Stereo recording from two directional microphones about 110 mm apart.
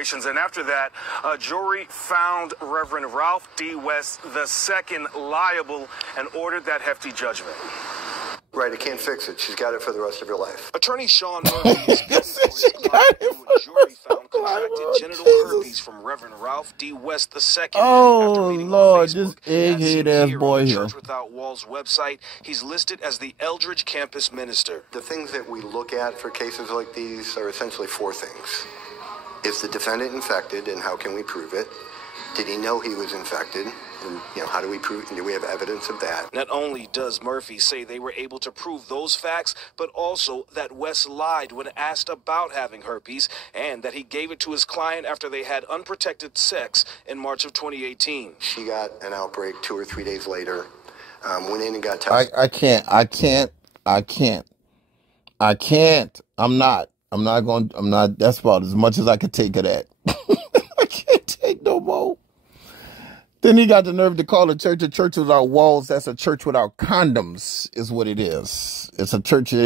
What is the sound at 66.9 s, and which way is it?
Speech, 45° right (ahead or behind).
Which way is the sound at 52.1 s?
20° right (ahead or behind).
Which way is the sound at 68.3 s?
35° right (ahead or behind).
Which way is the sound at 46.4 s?
5° left (ahead or behind).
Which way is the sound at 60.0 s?
5° left (ahead or behind).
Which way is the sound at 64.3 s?
45° right (ahead or behind).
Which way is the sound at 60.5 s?
20° right (ahead or behind).